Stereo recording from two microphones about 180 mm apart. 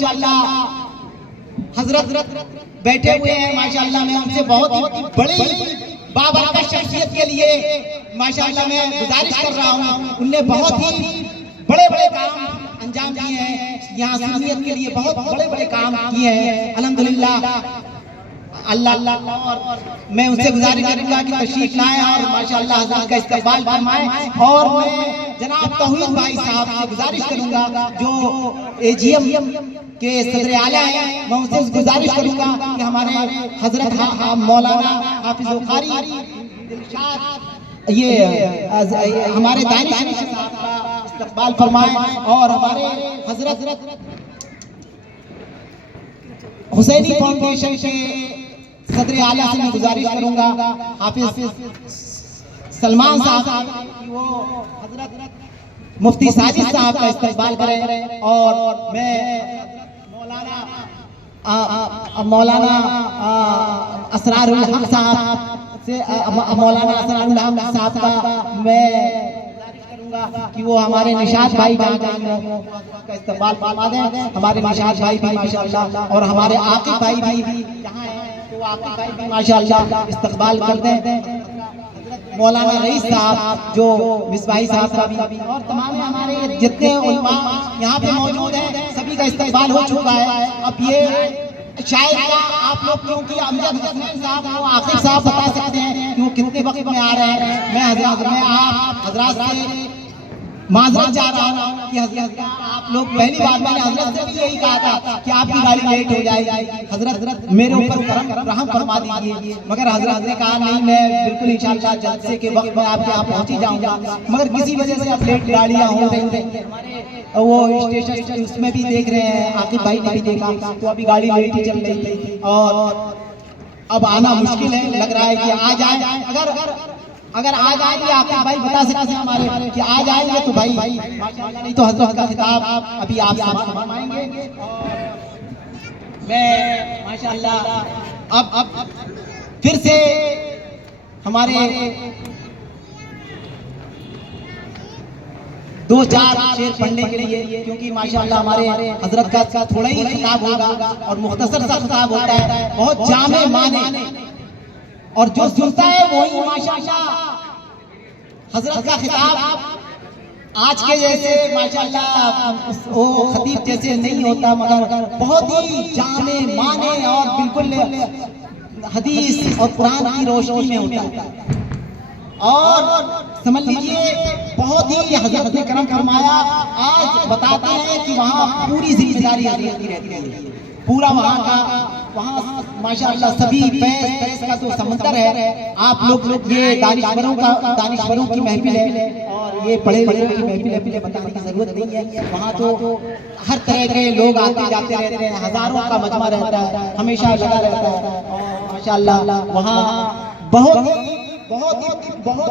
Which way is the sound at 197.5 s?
30° left (ahead or behind).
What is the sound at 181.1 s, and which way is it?
A man's voice, 60° right (ahead or behind).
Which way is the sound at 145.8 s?
60° right (ahead or behind).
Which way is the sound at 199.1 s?
30° left (ahead or behind).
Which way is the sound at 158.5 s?
65° right (ahead or behind).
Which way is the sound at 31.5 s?
60° right (ahead or behind).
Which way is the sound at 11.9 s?
60° right (ahead or behind).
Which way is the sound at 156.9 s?
65° right (ahead or behind).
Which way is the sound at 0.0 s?
55° right (ahead or behind).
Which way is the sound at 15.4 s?
55° right (ahead or behind).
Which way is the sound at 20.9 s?
65° right (ahead or behind).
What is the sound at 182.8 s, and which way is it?
A man's voice, 55° right (ahead or behind).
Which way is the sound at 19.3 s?
60° right (ahead or behind).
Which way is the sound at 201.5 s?
80° right.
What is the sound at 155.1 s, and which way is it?
A man's voice, 60° right (ahead or behind).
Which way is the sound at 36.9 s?
65° right (ahead or behind).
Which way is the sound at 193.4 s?
55° right (ahead or behind).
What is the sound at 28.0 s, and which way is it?
Speech, 60° right (ahead or behind).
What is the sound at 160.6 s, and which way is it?
A man's voice, 60° right (ahead or behind).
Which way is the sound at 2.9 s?
65° right (ahead or behind).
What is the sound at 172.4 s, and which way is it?
A man's voice, 65° right (ahead or behind).